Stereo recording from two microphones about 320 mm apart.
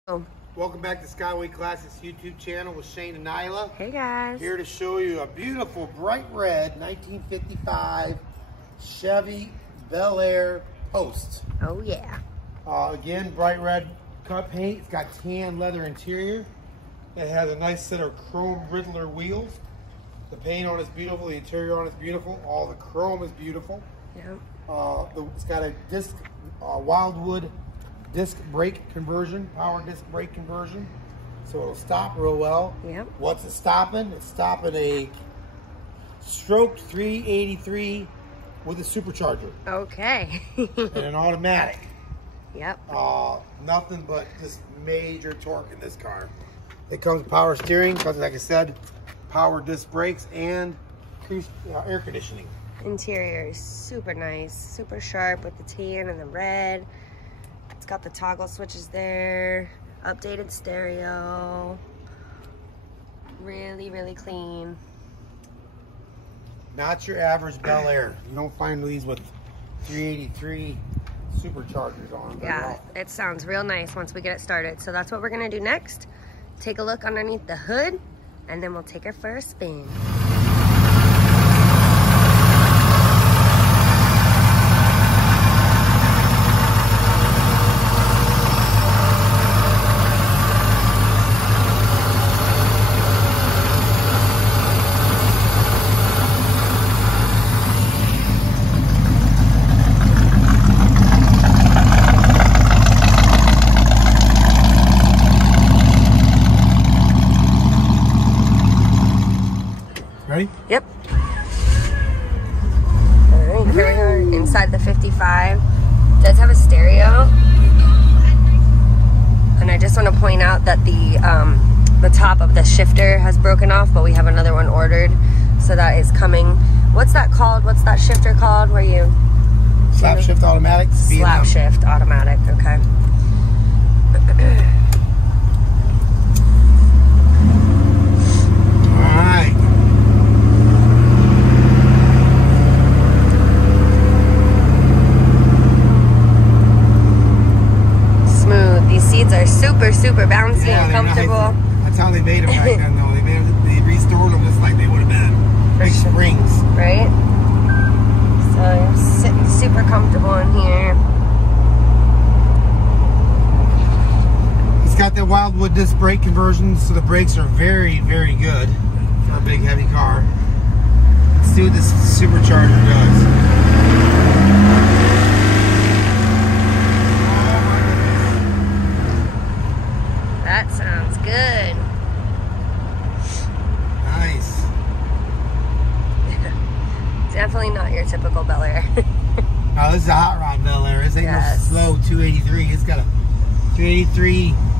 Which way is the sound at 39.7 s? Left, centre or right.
Centre.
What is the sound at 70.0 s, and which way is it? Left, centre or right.
Speech, centre.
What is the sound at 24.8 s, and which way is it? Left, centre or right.
Speech, centre.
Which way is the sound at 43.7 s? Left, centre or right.
Centre.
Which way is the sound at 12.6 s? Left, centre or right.
Centre.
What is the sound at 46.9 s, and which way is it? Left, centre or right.
A man's voice, centre.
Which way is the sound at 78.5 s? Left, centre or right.
Centre.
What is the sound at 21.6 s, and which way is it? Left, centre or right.
A man's voice, right.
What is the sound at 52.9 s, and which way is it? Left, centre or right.
Speech, centre.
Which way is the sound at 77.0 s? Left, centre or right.
Centre.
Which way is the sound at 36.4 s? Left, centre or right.
Centre.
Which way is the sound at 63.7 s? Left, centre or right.
Centre.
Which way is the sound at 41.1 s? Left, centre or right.
Right.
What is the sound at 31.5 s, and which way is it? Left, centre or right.
A man's voice, centre.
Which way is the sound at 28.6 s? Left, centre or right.
Right.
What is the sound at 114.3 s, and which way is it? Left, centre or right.
Speech, centre.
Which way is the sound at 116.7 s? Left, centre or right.
Centre.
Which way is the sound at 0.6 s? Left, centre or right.
Centre.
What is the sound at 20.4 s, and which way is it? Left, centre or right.
Speech, right.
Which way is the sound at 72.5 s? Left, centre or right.
Centre.